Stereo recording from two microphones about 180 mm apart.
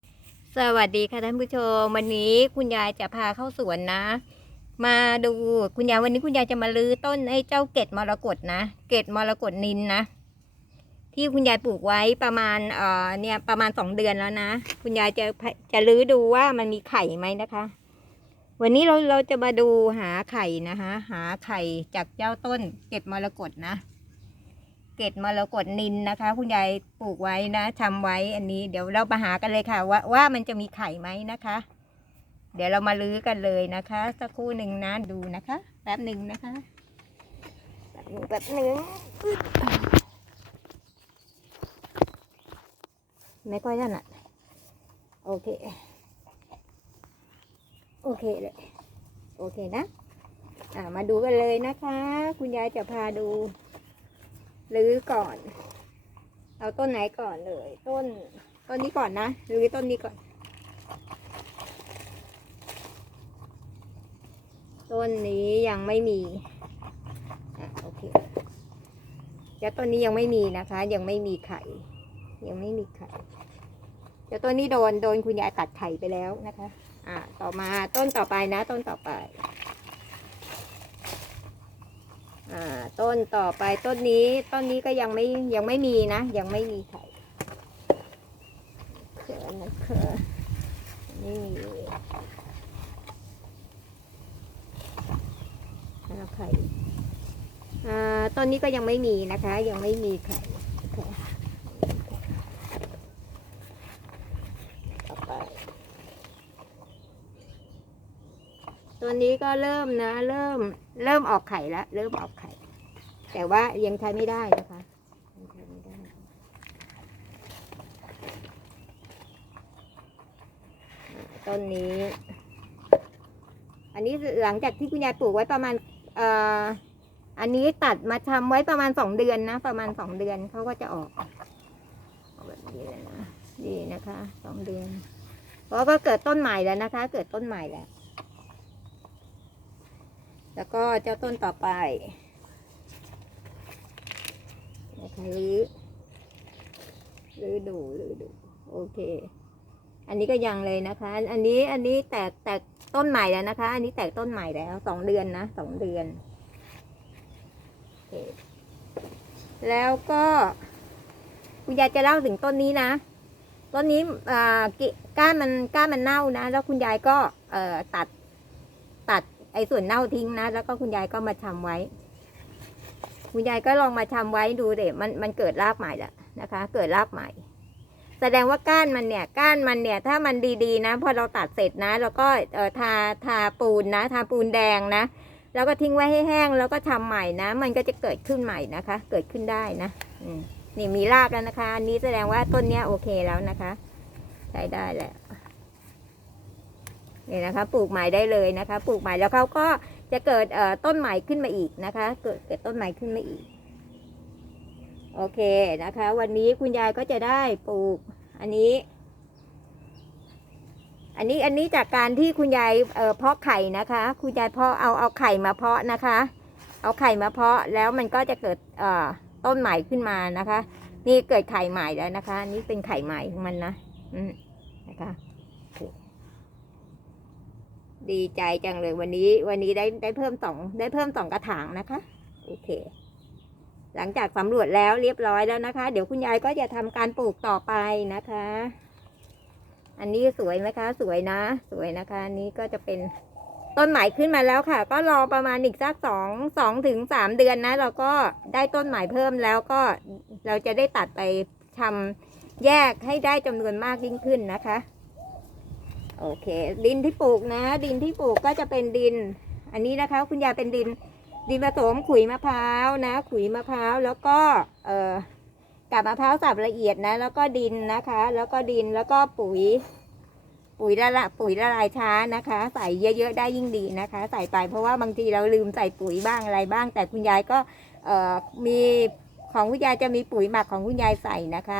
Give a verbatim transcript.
สวัสดีค่ะท่านผู้ชมวันนี้คุณยายจะพาเข้าสวนนะมาดูคุณยายวันนี้คุณยายจะมาลื้อต้นไอ้เจ้าเกล็ดมรกตนะเกล็ดมรกตนิลนะที่คุณยายปลูกไว้ประมาณเอ่อเนี่ยประมาณสองเดือนแล้วนะคุณยายจะจะลื้อดูว่ามันมีไข่ไหมนะคะวันนี้เราเราจะมาดูหาไข่นะคะหาไข่จากเจ้าต้นเกล็ดมรกตนะเกล็ดมรกตนิลนะคะคุณยายปลูกไว้นะทำไว้อันนี้เดี๋ยวเรามาหากันเลยค่ะว่าว่ามันจะมีไข่ไหมนะคะเดี๋ยวเรามาลื้อกันเลยนะคะสักครู่หนึ่งนะดูนะคะแป๊บหนึ่งนะคะแป๊บหนึ่งแป๊บหนึ่งไม่ค่อยถนัดโอเคโอเคเลยโอเคนะอ่ามาดูกันเลยนะคะคุณยายจะพาดูลื้อก่อนเอาต้นไหนก่อนเลยต้นต้นนี้ก่อนนะลื้อต้นนี้ก่อนต้นนี้ยังไม่มีอ่ะโอเคเดี๋ยวต้นนี้ยังไม่มีนะคะยังไม่มีไข่ยังไม่มีไข่เดี๋ยวต้นนี้โดนโดนคุณยายตัดไข่ไปแล้วนะคะอ่ะต่อมาต้นต่อไปนะต้นต่อไปอ่าต้นต่อไปต้นนี้ต้นนี้ก็ยังไม่ยังไม่มีนะยังไม่มีไข่เขินนะเขินนี่หาไข่อ่าต้นนี้ก็ยังไม่มีนะคะยังไม่มีไข่ต่อไปตัวนี้ก็เริ่มนะเริ่มเริ่มออกไข่แล้วเริ่มออกไข่แต่ว่ายังใช้ไม่ได้นะคะยังใช้ไม่ได้ต้นนี้อันนี้หลังจากที่คุณยายปลูกไว้ประมาณเอ่ออันนี้ตัดมาทำไว้ประมาณสองเดือนนะประมาณสองเดือนเขาก็จะออกแบบนี้เลยนะนี่นะคะสองเดือนเพราะก็เกิดต้นใหม่แล้วนะคะเกิดต้นใหม่แล้วแล้วก็เจ้าต้นต่อไปนะคะลื้อลื้อดูลื้อดูโอเคอันนี้ก็ยังเลยนะคะอันนี้อันนี้แตกแตกต้นใหม่แล้วนะคะอันนี้แตกต้นใหม่แล้วสองเดือนนะสองเดือนโอเคแล้วก็คุณยายจะเล่าถึงต้นนี้นะต้นนี้อ่าก้านมันก้านมันเน่านะแล้วคุณยายก็เอ่อตัดตัดไอ้ส่วนเน่าทิ้งนะแล้วก็คุณยายก็มาทำไว้คุณยายก็ลองมาทำไว้ดูเดี๋ยวมันมันเกิดรากใหม่แล้วนะคะเกิดรากใหม่แสดงว่าก้านมันเนี่ยก้านมันเนี่ยถ้ามันดีๆนะพอเราตัดเสร็จนะแล้วก็เอ่อทาทาปูนนะทาปูนแดงนะแล้วก็ทิ้งไว้ให้แห้งแล้วก็ทำใหม่นะมันก็จะเกิดขึ้นใหม่นะคะเกิดขึ้นได้นะอืมนี่มีรากแล้วนะคะอันนี้แสดงว่าต้นเนี้ยโอเคแล้วนะคะใช้ได้แล้วเนี่ยนะคะปลูกใหม่ได้เลยนะคะปลูกใหม่แล้วเขาก็จะเกิดเอ่อต้นใหม่ขึ้นมาอีกนะคะเกิดเกิดต้นใหม่ขึ้นมาอีกโอเคนะคะวันนี้คุณยายก็จะได้ปลูกอันนี้อันนี้อันนี้จากการที่คุณยายเอ่อเพาะไข่นะคะคุณยายเพาะเอาเอาไข่มาเพาะนะคะเอาไข่มาเพาะแล้วมันก็จะเกิดเอ่อต้นใหม่ขึ้นมานะคะนี่เกิดไข่ใหม่แล้วนะคะนี่เป็นไข่ใหม่ของมันนะอืมนะคะดีใจจังเลยวันนี้วันนี้ได้ได้เพิ่มสองได้เพิ่มสองกระถางนะคะโอเคหลังจากสำรวจแล้วเรียบร้อยแล้วนะคะเดี๋ยวคุณยายก็จะทำการปลูกต่อไปนะคะอันนี้สวยไหมคะสวยนะสวยนะคะอันนี้ก็จะเป็นต้นใหม่ขึ้นมาแล้วค่ะก็รอประมาณอีกสักสองสองถึงสามเดือนนะเราก็ได้ต้นใหม่เพิ่มแล้วก็เราจะได้ตัดไปทำแยกให้ได้จำนวนมากยิ่งขึ้นนะคะโอเคดินที่ปลูกนะดินที่ปลูกก็จะเป็นดินอันนี้นะคะคุณยายเป็นดินดินผสมขุยมะพร้าวนะขุยมะพร้าวแล้วก็เอ่อกาบมะพร้าวสับละเอียดนะแล้วก็ดินนะคะแล้วก็ดินแล้วก็ปุ๋ยปุ๋ยละละปุ๋ยละลายช้านะคะใส่เยอะๆได้ยิ่งดีนะคะใส่ไปเพราะว่าบางทีเราลืมใส่ปุ๋ยบ้างอะไรบ้างแต่คุณยายก็เอ่อมีของคุณยายจะมีปุ๋ยหมักของคุณยายใส่นะคะ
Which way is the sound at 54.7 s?
10° right (ahead or behind).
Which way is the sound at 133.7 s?
5° right (ahead or behind).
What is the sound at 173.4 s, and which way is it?
A woman's voice, 5° right (ahead or behind).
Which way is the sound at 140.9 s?
15° right (ahead or behind).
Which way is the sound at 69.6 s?
Centre (ahead or behind).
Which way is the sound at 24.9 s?
5° left (ahead or behind).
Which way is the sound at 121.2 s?
5° left (ahead or behind).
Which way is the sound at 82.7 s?
Centre (ahead or behind).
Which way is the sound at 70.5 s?
5° right (ahead or behind).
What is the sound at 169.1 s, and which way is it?
A woman's voice, 5° right (ahead or behind).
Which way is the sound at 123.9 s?
5° right (ahead or behind).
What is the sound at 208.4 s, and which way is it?
Speech, centre (ahead or behind).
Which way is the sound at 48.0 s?
5° right (ahead or behind).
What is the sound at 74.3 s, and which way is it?
Speech, 5° right (ahead or behind).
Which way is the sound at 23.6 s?
Centre (ahead or behind).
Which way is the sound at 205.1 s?
5° right (ahead or behind).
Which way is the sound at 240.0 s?
10° right (ahead or behind).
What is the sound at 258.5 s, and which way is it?
Speech, centre (ahead or behind).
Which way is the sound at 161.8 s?
5° right (ahead or behind).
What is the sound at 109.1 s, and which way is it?
Speech, centre (ahead or behind).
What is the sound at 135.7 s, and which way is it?
Speech, 5° right (ahead or behind).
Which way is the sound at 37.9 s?
10° right (ahead or behind).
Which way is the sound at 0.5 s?
Centre (ahead or behind).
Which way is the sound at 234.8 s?
Centre (ahead or behind).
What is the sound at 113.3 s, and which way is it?
Speech, centre (ahead or behind).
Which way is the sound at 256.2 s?
5° right (ahead or behind).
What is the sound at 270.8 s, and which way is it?
Speech, centre (ahead or behind).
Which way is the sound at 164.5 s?
5° right (ahead or behind).